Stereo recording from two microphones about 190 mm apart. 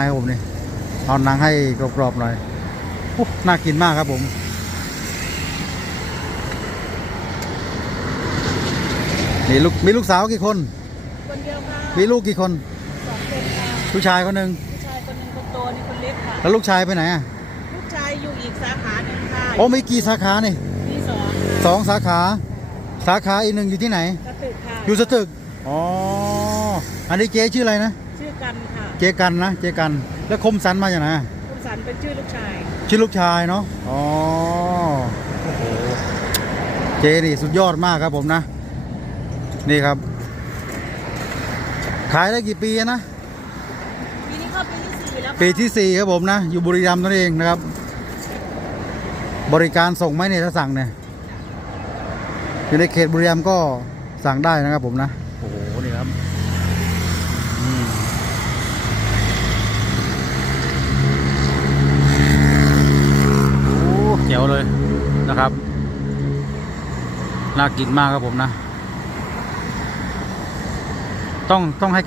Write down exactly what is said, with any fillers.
ครับผมนี่เอาหนังให้กรอบๆหน่อยน่ากินมากครับผมมีลูกมีลูกสาวกี่คนคนเดียวค่ะมีลูกกี่คนสองคนค่ะผู้ชายคนหนึ่งผู้ชายคนหนึ่งคนโตนี่คนเล็กค่ะแล้วลูกชายไปไหนอ่ะลูกชายอยู่อีกสาขาหนึ่งค่ะโอ้มีกี่สาขาเนี่ยมีสองสองสาขาสาขาอีกหนึ่งอยู่ที่ไหนสตึกค่ะอยู่สตึกอ๋ออันนี้เจ๊ชื่ออะไรนะชื่อกันค่ะเจ๊กันนะเจ๊กันแล้วคมสันมาจากไหนคมสันเป็นชื่อลูกชายชื่อลูกชายเนาะอ๋อโอ้โหเจ๊นี่สุดยอดมากครับผมนะนี่ครับขายได้กี่ปีนะปีนี้ก็ปีที่สี่แล้วปีที่สี่ครับผมนะอยู่บุรีรัมย์นั่นเองนะครับบริการส่งไหมเนี่ยถ้าสั่งเนี่ยอยู่ในเขตบุรีรัมย์ก็สั่งได้นะครับผมนะโอ้โหนี่ครับโอ้เจ๋วเลยนะครับน่ากินมากครับผมนะต้องต้องให้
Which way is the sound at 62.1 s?
65° left (ahead or behind).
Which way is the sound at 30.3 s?
10° right (ahead or behind).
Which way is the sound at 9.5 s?
10° left (ahead or behind).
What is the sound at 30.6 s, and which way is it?
Speech, 5° left (ahead or behind).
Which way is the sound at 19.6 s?
15° left (ahead or behind).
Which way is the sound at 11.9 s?
20° left (ahead or behind).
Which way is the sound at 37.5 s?
10° right (ahead or behind).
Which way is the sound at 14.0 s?
10° left (ahead or behind).